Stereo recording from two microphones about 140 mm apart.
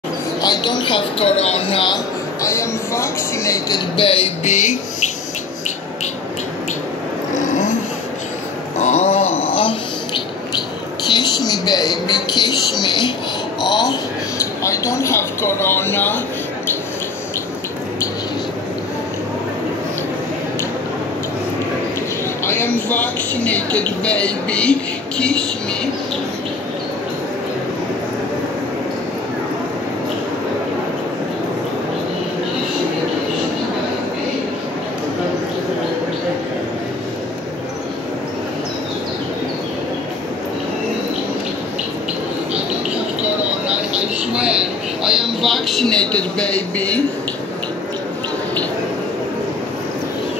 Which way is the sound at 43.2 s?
10° right (ahead or behind).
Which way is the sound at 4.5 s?
65° left (ahead or behind).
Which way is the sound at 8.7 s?
50° left (ahead or behind).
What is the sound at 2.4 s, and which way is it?
Speech, 20° left (ahead or behind).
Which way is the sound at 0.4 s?
30° left (ahead or behind).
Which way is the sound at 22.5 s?
15° left (ahead or behind).